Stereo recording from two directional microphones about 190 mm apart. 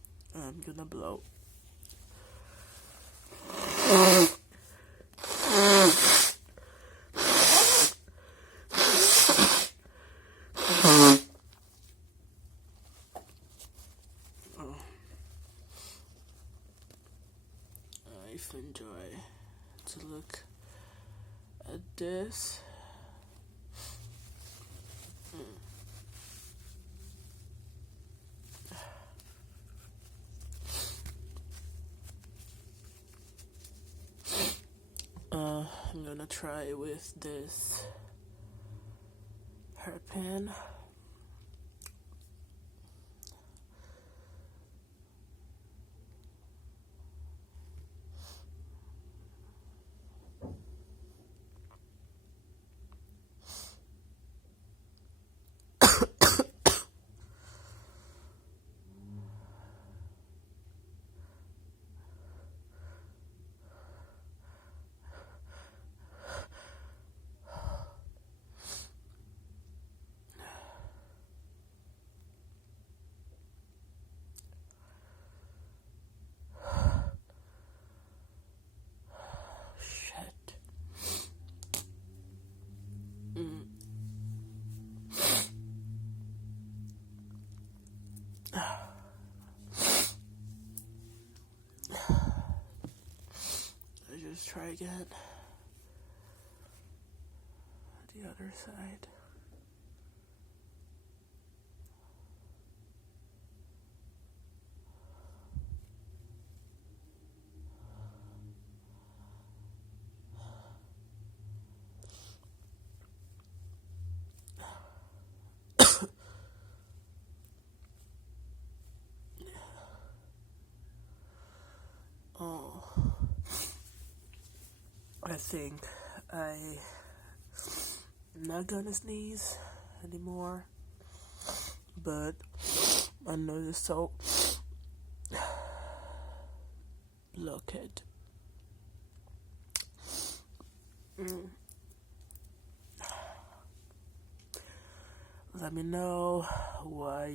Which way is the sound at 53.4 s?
15° right (ahead or behind).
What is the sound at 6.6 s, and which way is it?
Sneeze, 5° right (ahead or behind).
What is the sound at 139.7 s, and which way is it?
Chewing, 20° right (ahead or behind).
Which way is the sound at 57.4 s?
15° right (ahead or behind).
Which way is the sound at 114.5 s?
25° right (ahead or behind).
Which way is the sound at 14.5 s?
Centre (ahead or behind).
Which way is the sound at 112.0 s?
25° right (ahead or behind).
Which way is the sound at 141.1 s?
15° right (ahead or behind).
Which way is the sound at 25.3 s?
5° right (ahead or behind).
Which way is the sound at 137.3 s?
25° right (ahead or behind).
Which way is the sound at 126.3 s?
15° right (ahead or behind).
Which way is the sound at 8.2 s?
5° right (ahead or behind).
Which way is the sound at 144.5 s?
10° right (ahead or behind).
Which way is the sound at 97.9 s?
15° right (ahead or behind).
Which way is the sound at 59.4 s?
15° right (ahead or behind).